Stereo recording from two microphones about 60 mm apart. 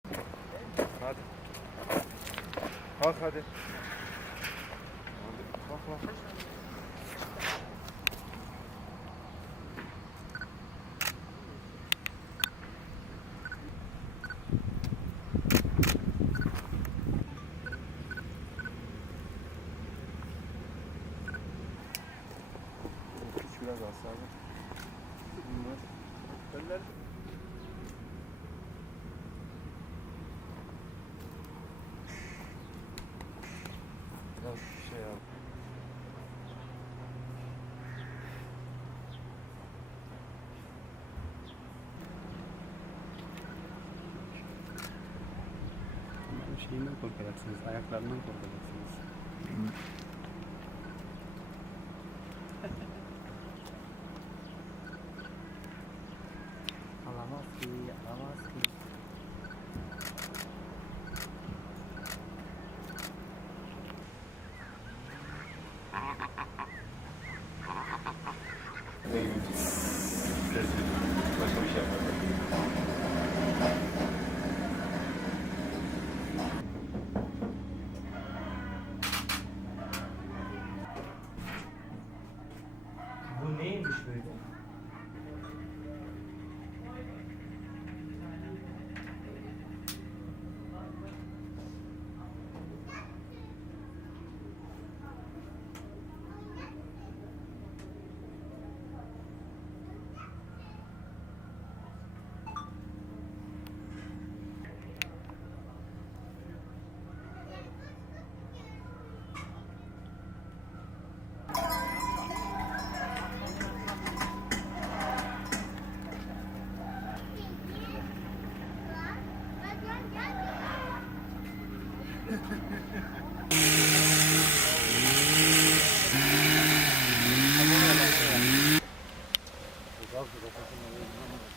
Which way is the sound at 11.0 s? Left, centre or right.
Right.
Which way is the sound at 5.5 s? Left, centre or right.
Left.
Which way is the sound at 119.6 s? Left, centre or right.
Centre.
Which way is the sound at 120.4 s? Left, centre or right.
Centre.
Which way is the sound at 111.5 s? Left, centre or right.
Left.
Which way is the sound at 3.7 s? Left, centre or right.
Left.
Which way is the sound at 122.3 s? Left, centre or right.
Right.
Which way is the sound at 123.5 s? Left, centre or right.
Right.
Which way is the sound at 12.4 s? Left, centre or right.
Right.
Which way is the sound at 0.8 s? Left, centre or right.
Left.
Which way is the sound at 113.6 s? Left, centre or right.
Left.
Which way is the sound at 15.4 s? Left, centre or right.
Right.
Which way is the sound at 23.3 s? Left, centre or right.
Right.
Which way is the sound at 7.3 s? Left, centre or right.
Centre.